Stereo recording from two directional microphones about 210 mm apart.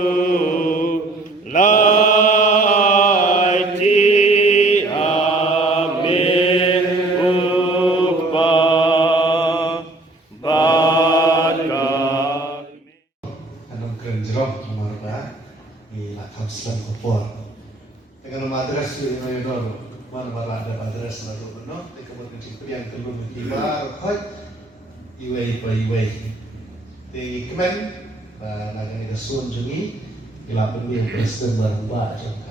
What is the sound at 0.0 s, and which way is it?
Mantra, 40° left (ahead or behind).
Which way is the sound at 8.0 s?
25° left (ahead or behind).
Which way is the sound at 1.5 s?
40° left (ahead or behind).